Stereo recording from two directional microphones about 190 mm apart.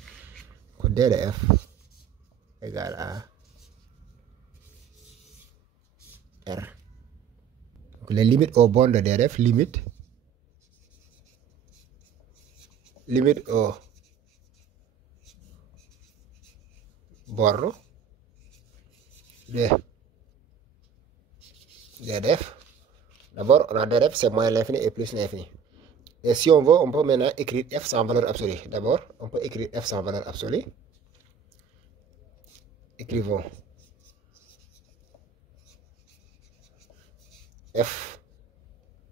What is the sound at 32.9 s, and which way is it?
Speech, 40° right (ahead or behind).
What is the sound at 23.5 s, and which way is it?
Speech, 30° right (ahead or behind).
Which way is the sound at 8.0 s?
25° right (ahead or behind).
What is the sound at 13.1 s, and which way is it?
Speech, 40° right (ahead or behind).